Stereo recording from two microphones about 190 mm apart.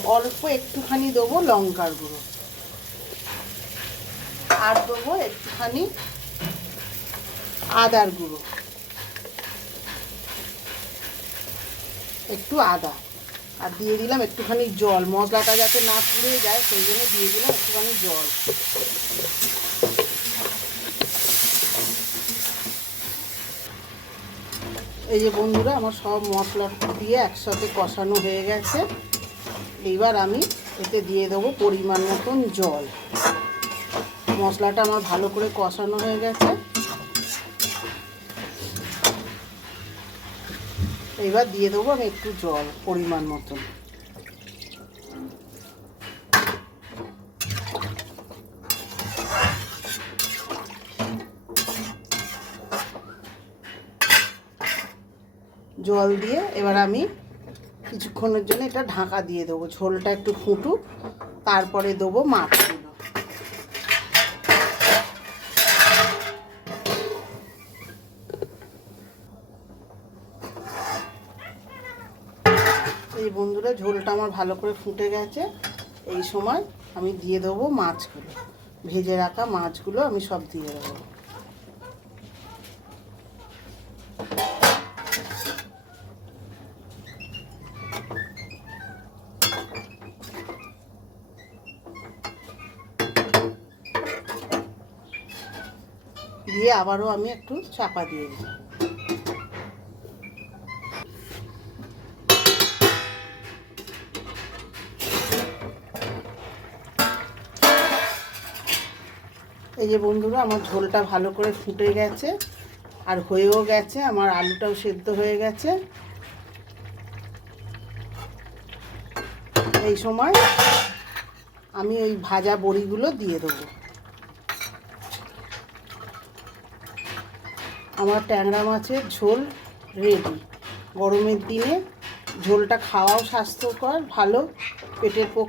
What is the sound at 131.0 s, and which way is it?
Speech, 30° right (ahead or behind).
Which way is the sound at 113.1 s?
35° right (ahead or behind).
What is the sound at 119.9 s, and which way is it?
Speech, 25° right (ahead or behind).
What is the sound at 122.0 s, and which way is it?
Speech, 25° right (ahead or behind).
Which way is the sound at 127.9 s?
35° right (ahead or behind).